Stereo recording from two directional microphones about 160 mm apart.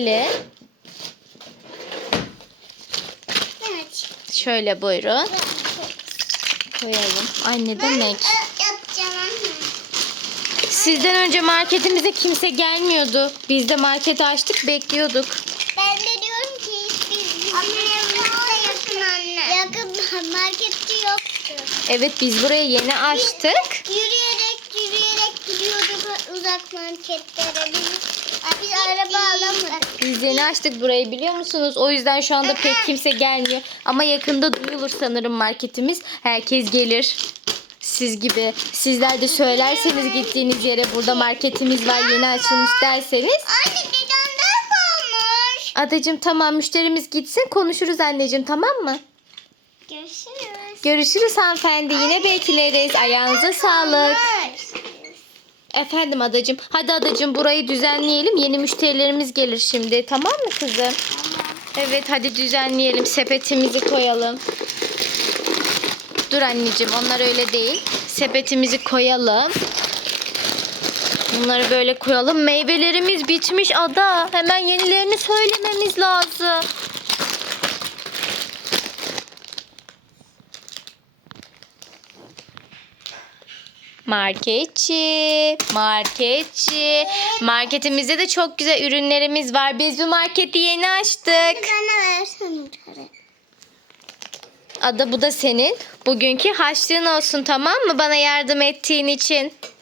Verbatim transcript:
Evet. Şöyle buyurun. Koyalım. Ay ne demek? Sizden önce marketimize kimse gelmiyordu. Biz de marketi açtık, bekliyorduk. Ben de diyorum ki biz annemizde yakın anne. Yakın marketçi yoktu. Evet, biz buraya yeni açtık. Biz yürüyerek yürüyerek gidiyorduk uzak marketlere. Biz, biz araba alamadık. Biz yeni açtık burayı, biliyor musunuz? O yüzden şu anda pek kimse gelmiyor. Ama yakında duyulur sanırım marketimiz. Herkes gelir. Siz gibi. Sizler de söylerseniz gittiğiniz yere burada marketimiz var, yeni açılmış derseniz. Anne dedemden kalmış. Adacığım tamam, müşterimiz gitsin konuşuruz anneciğim, tamam mı? Görüşürüz. Görüşürüz hanımefendi. Yine Anne, bekleriz. Ayağınıza sağlık. Efendim adacığım. Hadi adacığım burayı düzenleyelim. Yeni müşterilerimiz gelir şimdi. Tamam mı kızım? Tamam. Evet hadi düzenleyelim. Sepetimizi koyalım. Dur anneciğim, onlar öyle değil. Sepetimizi koyalım. Bunları böyle koyalım. Meyvelerimiz bitmiş Ada. Hemen yenilerini söylememiz lazım. Marketçi, marketçi. Marketimizde de çok güzel ürünlerimiz var. Biz bu marketi yeni açtık. Bana versene. Ada bu da senin. Bugünkü harçlığın olsun, tamam mı? Bana yardım ettiğin için.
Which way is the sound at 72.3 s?
15° left (ahead or behind).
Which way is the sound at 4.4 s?
15° left (ahead or behind).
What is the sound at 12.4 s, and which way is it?
Speech, 35° left (ahead or behind).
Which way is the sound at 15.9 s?
25° left (ahead or behind).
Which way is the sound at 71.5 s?
40° left (ahead or behind).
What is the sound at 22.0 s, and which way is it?
Speech, 25° left (ahead or behind).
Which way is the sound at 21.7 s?
5° left (ahead or behind).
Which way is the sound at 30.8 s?
30° right (ahead or behind).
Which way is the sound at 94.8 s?
25° left (ahead or behind).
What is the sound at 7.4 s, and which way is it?
Speech, 30° left (ahead or behind).